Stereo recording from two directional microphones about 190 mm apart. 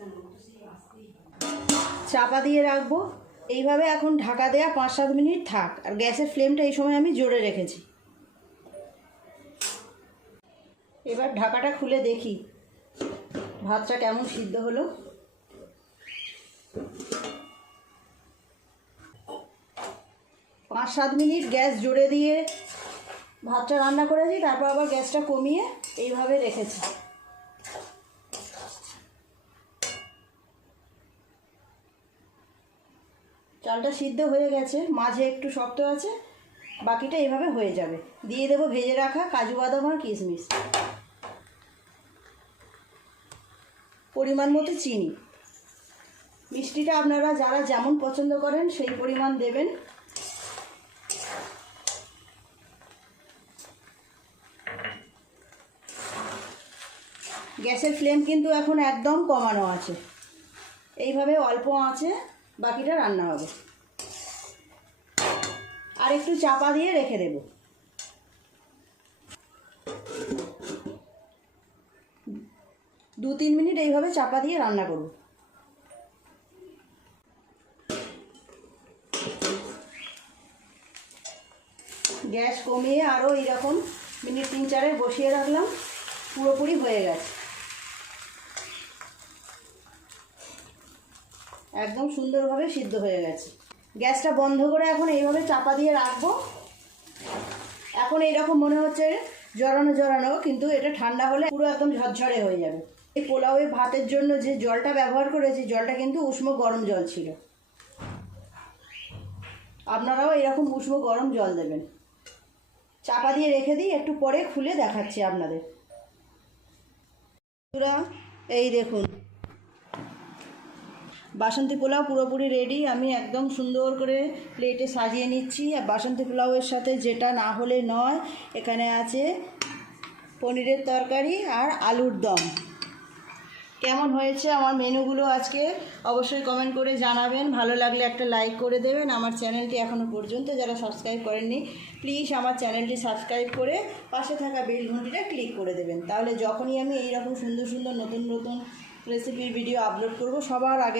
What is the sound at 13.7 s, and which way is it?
Speech, 55° right (ahead or behind).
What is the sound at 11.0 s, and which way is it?
A woman's voice, 55° right (ahead or behind).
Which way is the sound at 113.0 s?
40° right (ahead or behind).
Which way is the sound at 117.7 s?
40° right (ahead or behind).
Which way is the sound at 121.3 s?
30° right (ahead or behind).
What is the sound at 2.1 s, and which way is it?
A woman's voice, 40° right (ahead or behind).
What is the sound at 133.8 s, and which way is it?
A woman's voice, 35° right (ahead or behind).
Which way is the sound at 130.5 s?
40° right (ahead or behind).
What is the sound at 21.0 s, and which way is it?
A woman's voice, 30° right (ahead or behind).